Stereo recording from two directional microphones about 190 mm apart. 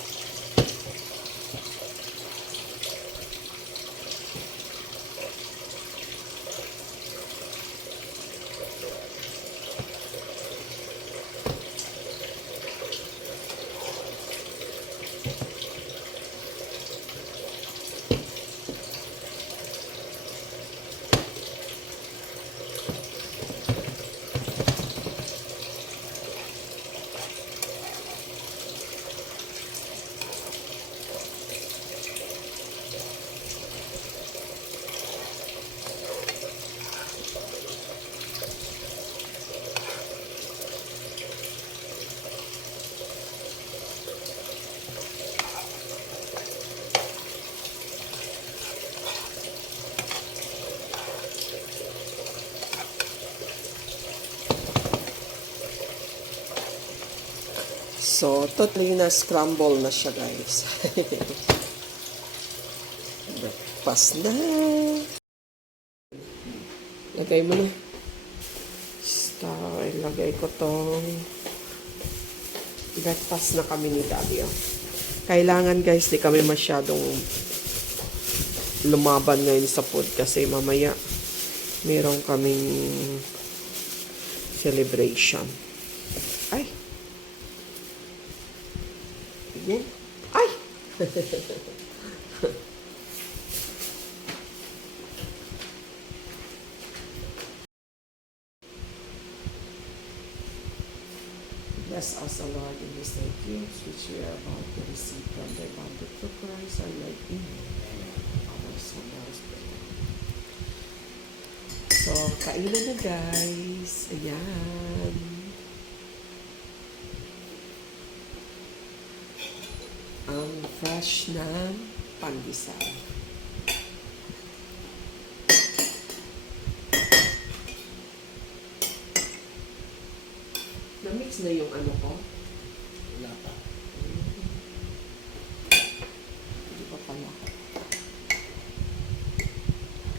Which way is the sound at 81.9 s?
15° right (ahead or behind).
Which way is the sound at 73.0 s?
5° left (ahead or behind).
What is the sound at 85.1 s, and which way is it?
Sizzle, 5° right (ahead or behind).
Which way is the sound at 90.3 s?
10° left (ahead or behind).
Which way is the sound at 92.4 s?
15° right (ahead or behind).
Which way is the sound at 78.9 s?
Centre (ahead or behind).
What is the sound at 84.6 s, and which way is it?
Speech, 10° right (ahead or behind).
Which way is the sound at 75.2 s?
Centre (ahead or behind).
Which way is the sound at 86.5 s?
Centre (ahead or behind).